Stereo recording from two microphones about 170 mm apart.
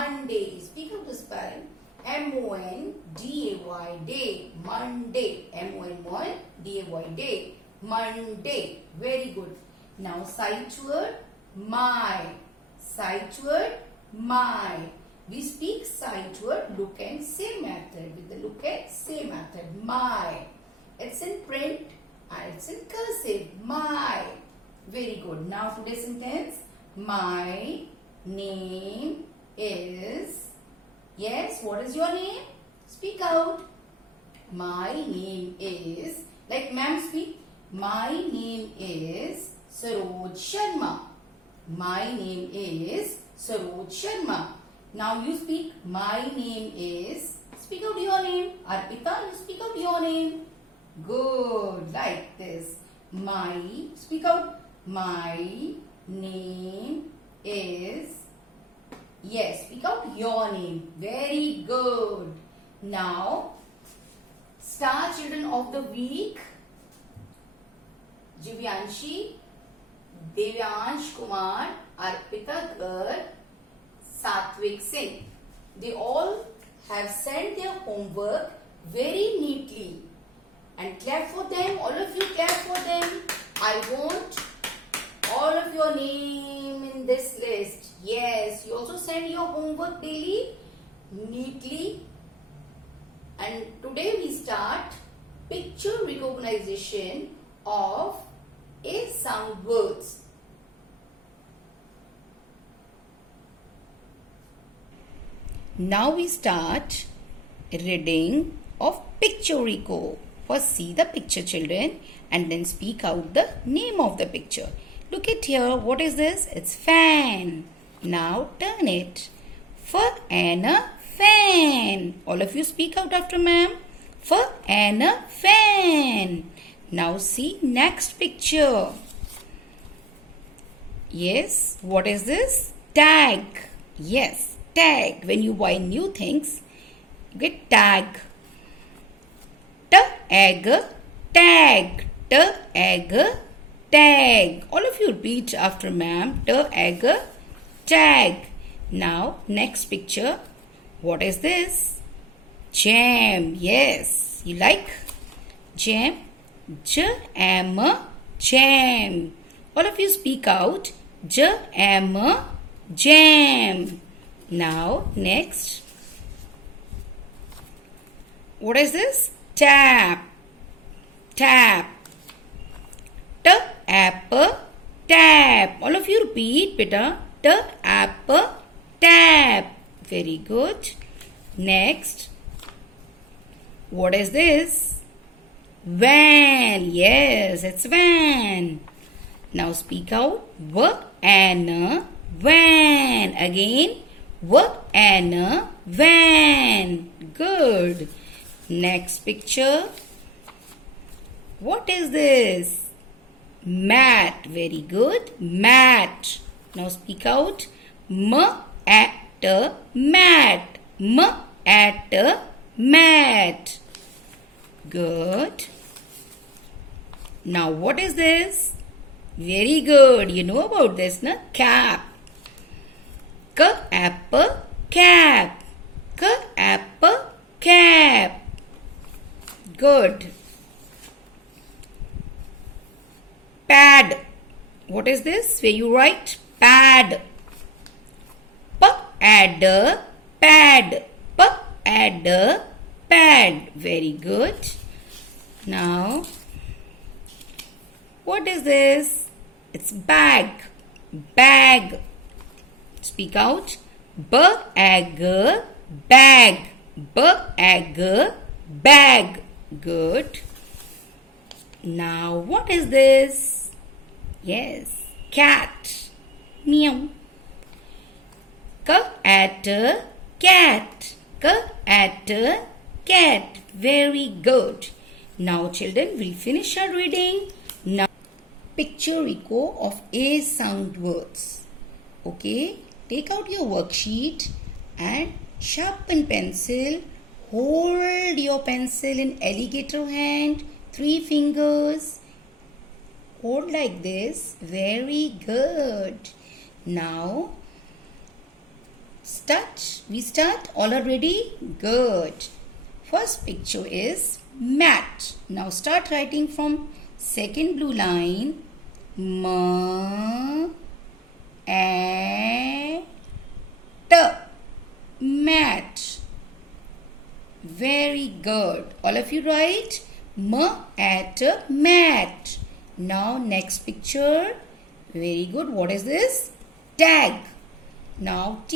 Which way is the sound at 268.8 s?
80° left.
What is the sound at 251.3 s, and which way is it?
A woman's voice, 65° left (ahead or behind).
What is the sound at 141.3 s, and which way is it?
A woman's voice, 65° left (ahead or behind).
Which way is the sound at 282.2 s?
55° left (ahead or behind).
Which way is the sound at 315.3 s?
65° left (ahead or behind).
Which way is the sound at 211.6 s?
65° left (ahead or behind).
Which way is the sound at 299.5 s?
65° left (ahead or behind).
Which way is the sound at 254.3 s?
75° left (ahead or behind).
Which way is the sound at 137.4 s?
65° left (ahead or behind).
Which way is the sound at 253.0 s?
75° left (ahead or behind).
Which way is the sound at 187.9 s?
70° left (ahead or behind).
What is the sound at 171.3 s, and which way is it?
A woman's voice, 65° left (ahead or behind).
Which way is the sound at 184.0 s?
70° left (ahead or behind).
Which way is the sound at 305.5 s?
60° left (ahead or behind).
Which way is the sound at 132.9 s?
60° left (ahead or behind).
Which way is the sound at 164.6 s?
70° left (ahead or behind).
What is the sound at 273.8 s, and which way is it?
A woman's voice, 70° left (ahead or behind).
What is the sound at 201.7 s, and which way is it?
Speech, 70° left (ahead or behind).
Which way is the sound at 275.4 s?
85° left.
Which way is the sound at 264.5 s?
70° left (ahead or behind).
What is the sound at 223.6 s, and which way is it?
A woman's voice, 75° left (ahead or behind).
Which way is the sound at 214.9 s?
70° left (ahead or behind).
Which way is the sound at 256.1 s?
55° left (ahead or behind).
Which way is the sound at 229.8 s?
80° left.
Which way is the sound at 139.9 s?
65° left (ahead or behind).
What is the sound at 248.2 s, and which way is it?
A woman's voice, 85° left.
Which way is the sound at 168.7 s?
70° left (ahead or behind).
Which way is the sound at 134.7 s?
60° left (ahead or behind).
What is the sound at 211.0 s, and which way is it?
Speech, 80° left.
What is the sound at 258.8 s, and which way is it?
Speech, 65° left (ahead or behind).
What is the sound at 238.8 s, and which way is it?
Speech, 75° left (ahead or behind).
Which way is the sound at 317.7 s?
60° left (ahead or behind).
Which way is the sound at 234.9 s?
80° left.